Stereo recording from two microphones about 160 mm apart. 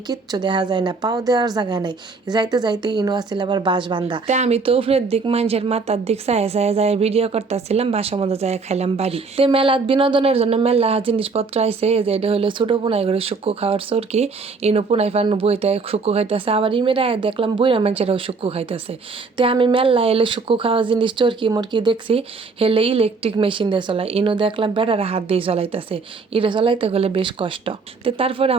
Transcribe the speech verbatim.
কিচ্ছু দেখা যায় না, পাও দেওয়ার জায়গা নাই। যাইতে যাইতে ইনো আসছিল আবার বাঁশ বান্ধা। তা আমি তো উপরের দিক মানুষের মাথার দিক চায়ে চায়ে যায় ভিডিও করতেছিলাম, বাসার মধ্যে যায় খাইলাম বাড়ি। তো মেলাত বিনোদনের জন্য মেলা জিনিসপত্র আইছে। এই যে এটা হলো ছোট পুনাই করে শুক্কু খাওয়ার চরকি, ইনো পুনাই ফানো বইতে শুক্কু খাইতেছে। আবার ইমেরা দেখলাম বুড়া মানুষেরাও শুক্কু খাইতেছে। তো আমি মেলা এলে শুক্কু খাওয়া জিনিস চরকি মরকি দেখছি হেলে ইলেকট্রিক মেশিন দিয়ে চলাই, ইনো দেখলাম বেটারা হাত দিয়ে চলাইতেছে, এটা চলাইতে গেলে বেশ কষ্ট। তো তারপরে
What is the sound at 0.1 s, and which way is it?
A woman's voice, 25° right (ahead or behind).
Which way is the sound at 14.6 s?
40° right (ahead or behind).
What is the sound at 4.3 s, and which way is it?
A woman's voice, 45° right (ahead or behind).